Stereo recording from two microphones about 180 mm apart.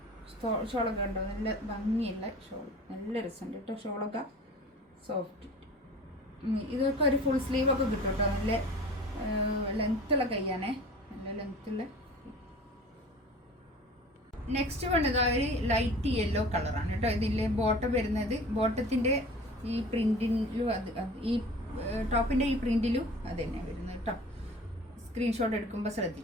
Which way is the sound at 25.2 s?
35° right (ahead or behind).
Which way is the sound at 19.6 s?
35° right (ahead or behind).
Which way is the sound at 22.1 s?
35° right (ahead or behind).